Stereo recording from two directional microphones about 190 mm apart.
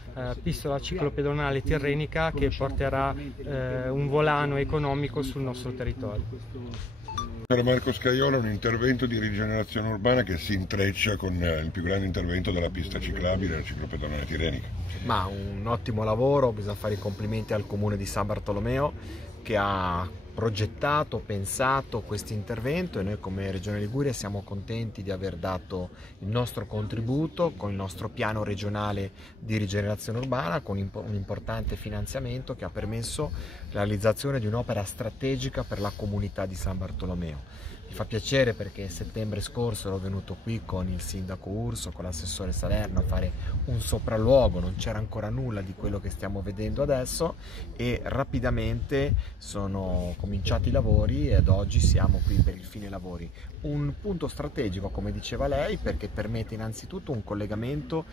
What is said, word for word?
eh, pista ciclopedonale tirrenica che porterà eh, un volano economico sul nostro territorio. Marco Scaiola, un intervento di rigenerazione urbana che si intreccia con il più grande intervento della pista ciclabile, la ciclopedonale tirrenica. Ma un ottimo lavoro, bisogna fare i complimenti al comune di San Bartolomeo che ha progettato, pensato questo intervento, e noi come Regione Liguria siamo contenti di aver dato il nostro contributo con il nostro piano regionale di rigenerazione urbana, con un importante finanziamento che ha permesso la realizzazione di un'opera strategica per la comunità di San Bartolomeo. Mi fa piacere perché settembre scorso ero venuto qui con il sindaco Urso, con l'assessore Salerno a fare un sopralluogo, non c'era ancora nulla di quello che stiamo vedendo adesso e rapidamente sono cominciati i lavori ed oggi siamo qui per il fine lavori. Un punto strategico, come diceva lei, perché permette innanzitutto un collegamento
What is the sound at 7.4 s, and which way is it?
Speech, 50° left (ahead or behind).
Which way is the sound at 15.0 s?
5° left (ahead or behind).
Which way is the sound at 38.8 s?
5° left (ahead or behind).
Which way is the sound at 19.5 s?
Centre (ahead or behind).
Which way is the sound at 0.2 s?
5° right (ahead or behind).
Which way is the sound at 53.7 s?
10° left (ahead or behind).